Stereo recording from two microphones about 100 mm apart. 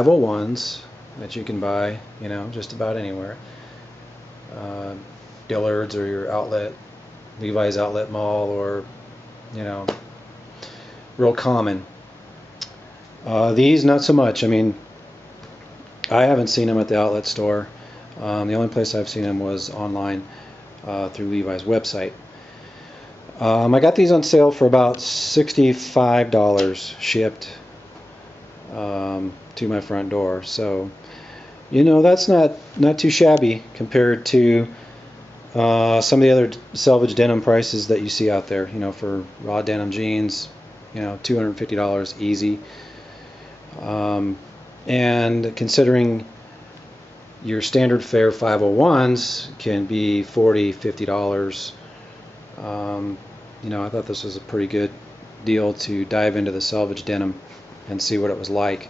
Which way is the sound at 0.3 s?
Centre (ahead or behind).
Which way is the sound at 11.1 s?
5° left (ahead or behind).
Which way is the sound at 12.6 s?
Centre (ahead or behind).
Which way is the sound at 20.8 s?
5° left (ahead or behind).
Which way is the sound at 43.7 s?
5° left (ahead or behind).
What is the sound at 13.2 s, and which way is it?
Speech, 5° left (ahead or behind).